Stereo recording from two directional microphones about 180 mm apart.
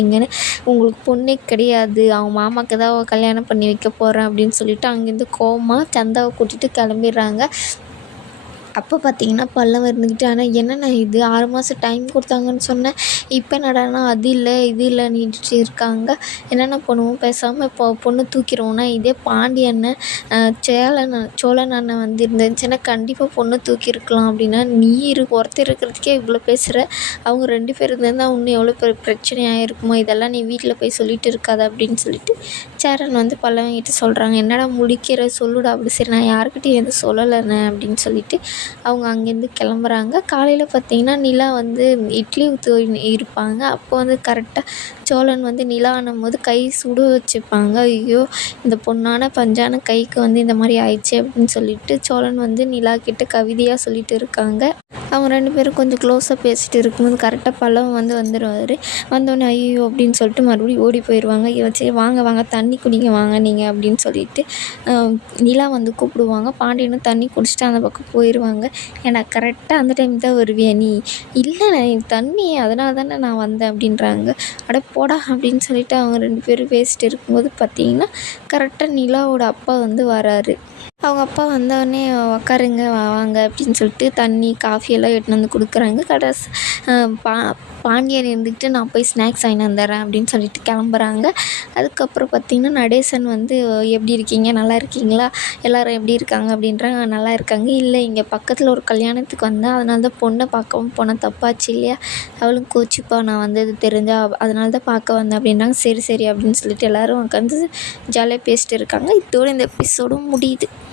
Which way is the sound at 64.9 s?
60° left (ahead or behind).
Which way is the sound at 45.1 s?
55° left (ahead or behind).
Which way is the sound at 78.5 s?
60° left (ahead or behind).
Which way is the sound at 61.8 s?
60° left (ahead or behind).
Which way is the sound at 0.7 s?
45° left (ahead or behind).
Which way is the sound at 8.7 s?
50° left (ahead or behind).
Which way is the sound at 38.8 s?
50° left (ahead or behind).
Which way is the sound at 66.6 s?
60° left (ahead or behind).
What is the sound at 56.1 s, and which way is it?
Speech, 55° left (ahead or behind).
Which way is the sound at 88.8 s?
55° left (ahead or behind).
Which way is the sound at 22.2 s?
50° left (ahead or behind).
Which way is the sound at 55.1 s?
60° left (ahead or behind).